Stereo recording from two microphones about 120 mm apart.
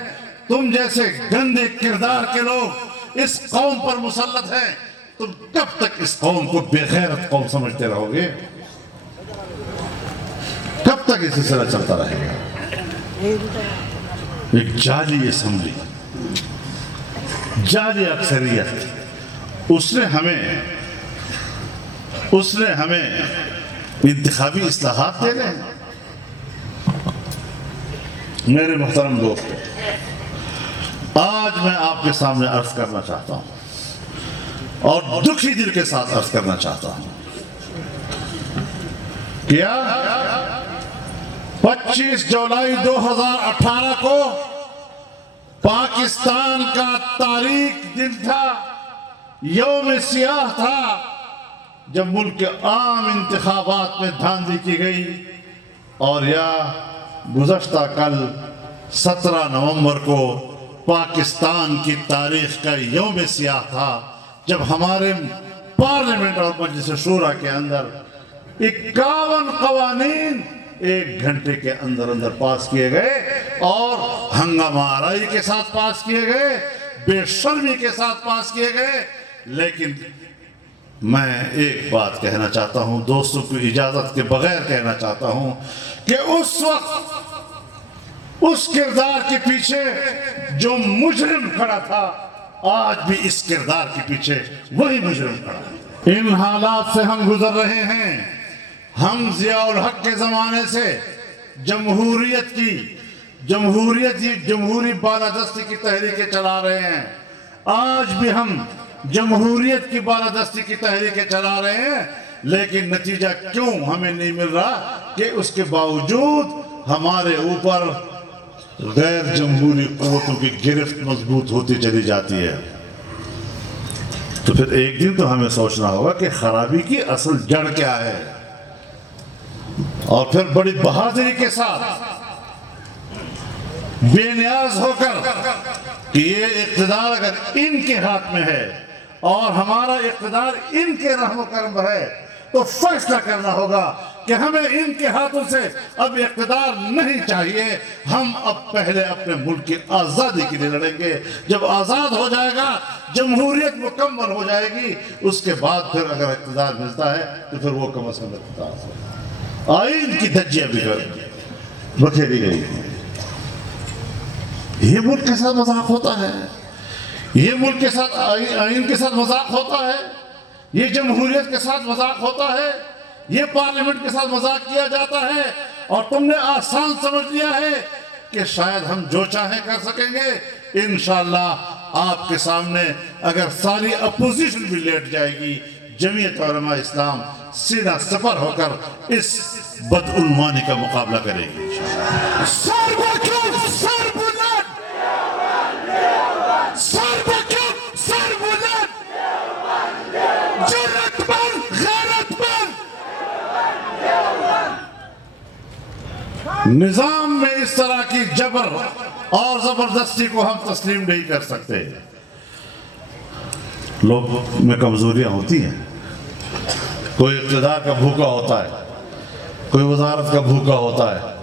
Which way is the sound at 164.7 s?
25° right (ahead or behind).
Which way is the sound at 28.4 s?
25° right (ahead or behind).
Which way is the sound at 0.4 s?
25° right (ahead or behind).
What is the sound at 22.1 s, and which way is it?
A man's voice, 25° right (ahead or behind).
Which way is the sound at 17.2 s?
25° right (ahead or behind).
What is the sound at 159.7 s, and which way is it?
A man's voice, 25° right (ahead or behind).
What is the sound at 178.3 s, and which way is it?
A man's voice, 25° right (ahead or behind).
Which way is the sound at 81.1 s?
25° right (ahead or behind).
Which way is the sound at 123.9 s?
25° right (ahead or behind).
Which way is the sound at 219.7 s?
25° right (ahead or behind).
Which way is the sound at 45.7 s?
25° right (ahead or behind).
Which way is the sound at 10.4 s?
25° right (ahead or behind).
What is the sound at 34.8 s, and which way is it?
A man's voice, 25° right (ahead or behind).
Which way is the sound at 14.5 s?
25° right (ahead or behind).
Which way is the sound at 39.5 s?
25° right (ahead or behind).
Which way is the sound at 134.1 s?
25° right (ahead or behind).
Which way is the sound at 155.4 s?
25° right (ahead or behind).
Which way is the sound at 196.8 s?
25° right (ahead or behind).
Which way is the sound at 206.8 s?
25° right (ahead or behind).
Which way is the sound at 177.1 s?
25° right (ahead or behind).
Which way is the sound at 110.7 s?
25° right (ahead or behind).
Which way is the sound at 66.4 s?
25° right (ahead or behind).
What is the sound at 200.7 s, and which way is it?
Music, 25° right (ahead or behind).